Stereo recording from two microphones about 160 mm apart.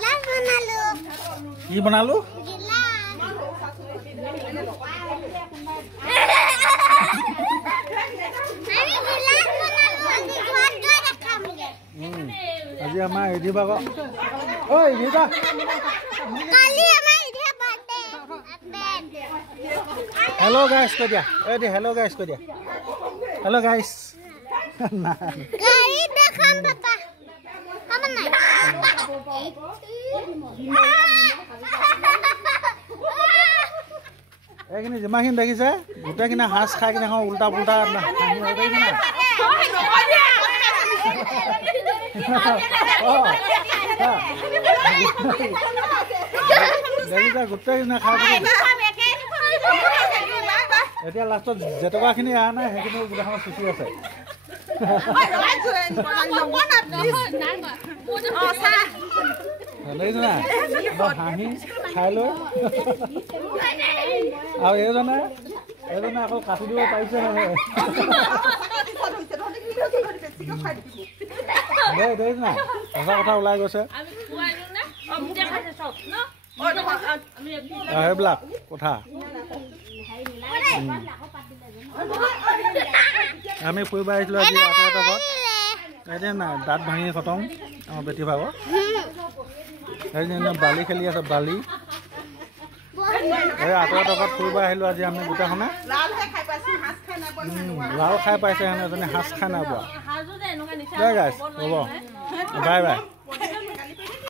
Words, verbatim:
কি বনালো আজি আমাৰ এডি বাগ ঐ এডিবা কালি আমাৰ এডি বার্থডে हेलो गाइस কই দিয়া এ দি हेलो गाइस কই দিয়া हेलो गाइस গাড়ি দেখাম বাবা আমার নাই এখানে জমাখিন দেখিছে গোটা কিনা হাঁস খাই কিনা উল্টা পুল্টা না দেখিছা গোটা কিনা খাই এতিয়া লাষ্টত যেটকাখিনি আহা নাই সেইখিনি গোটাখন চুচি আছে না হাঁহি খাই লৈ আৰু এইজনে এইজনে আকৌ কাটি দিব পাৰিছে দেই না সঁচা কথা ওলাই গৈছে সেইবিলাক কথা আমি ফুৰিব আহিছিলো আজি আটাইটা ঘৰত এতিয়া না দাঁত ভাঙি খতম আমাৰ বেটি ভাগৰ বালি খেলি আছে বালি এই আটাইটা ঘৰত ফুৰিব আহিলো আজি আমি গোটাখনে লাল খাই পাইছে হেনে এজনে সাজ খাই নাই পোৱা বাই গাইছ হ'ব বাই বাই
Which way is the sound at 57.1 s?
30° left (ahead or behind).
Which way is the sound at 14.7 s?
30° right (ahead or behind).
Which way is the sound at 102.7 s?
10° right (ahead or behind).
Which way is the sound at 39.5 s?
30° left (ahead or behind).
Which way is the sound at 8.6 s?
45° left (ahead or behind).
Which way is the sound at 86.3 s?
25° right (ahead or behind).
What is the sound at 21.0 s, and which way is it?
Speech, 30° right (ahead or behind).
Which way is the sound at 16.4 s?
60° left (ahead or behind).